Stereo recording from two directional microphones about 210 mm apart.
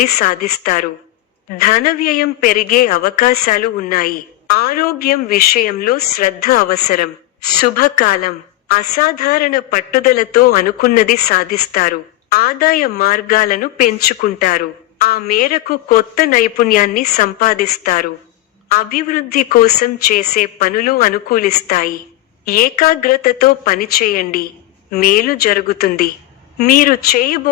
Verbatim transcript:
సాధిస్తారు. ధన వ్యయం పెరిగే అవకాశాలు ఉన్నాయి. ఆరోగ్యం విషయంలో శ్రద్ధ అవసరం. శుభకాలం. అసాధారణ పట్టుదలతో అనుకున్నది సాధిస్తారు. ఆదాయ మార్గాలను పెంచుకుంటారు. ఆ మేరకు కొత్త నైపుణ్యాన్ని సంపాదిస్తారు. అభివృద్ధి కోసం చేసే పనులు అనుకూలిస్తాయి. ఏకాగ్రతతో పనిచేయండి, మేలు జరుగుతుంది. మీరు చేయబో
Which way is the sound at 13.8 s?
40° left (ahead or behind).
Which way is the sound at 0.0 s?
45° left (ahead or behind).